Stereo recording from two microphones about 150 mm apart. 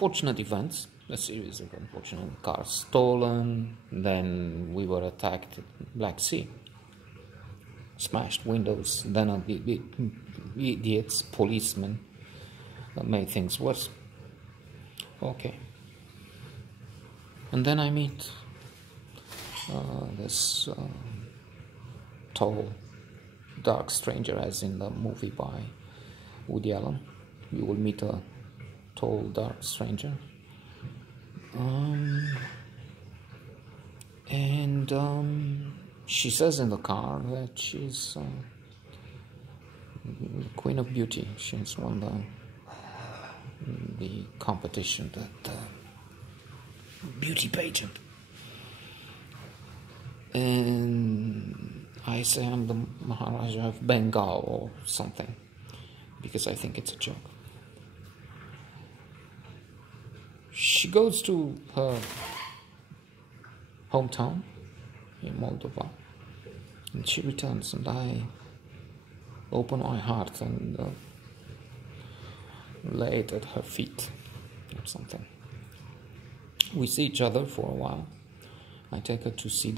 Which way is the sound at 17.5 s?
35° right (ahead or behind).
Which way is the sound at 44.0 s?
35° right (ahead or behind).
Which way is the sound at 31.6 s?
40° right (ahead or behind).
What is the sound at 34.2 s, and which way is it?
Mantra, 45° right (ahead or behind).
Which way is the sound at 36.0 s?
45° right (ahead or behind).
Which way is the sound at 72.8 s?
35° right (ahead or behind).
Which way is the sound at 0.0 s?
40° right (ahead or behind).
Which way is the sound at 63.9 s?
35° right (ahead or behind).